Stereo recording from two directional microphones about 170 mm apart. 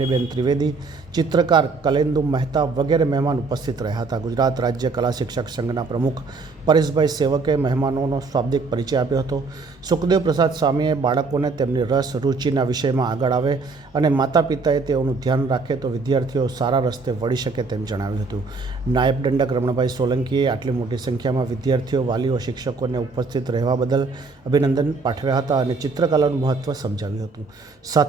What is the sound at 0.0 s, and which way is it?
A man's voice, 25° right (ahead or behind).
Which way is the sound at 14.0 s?
25° right (ahead or behind).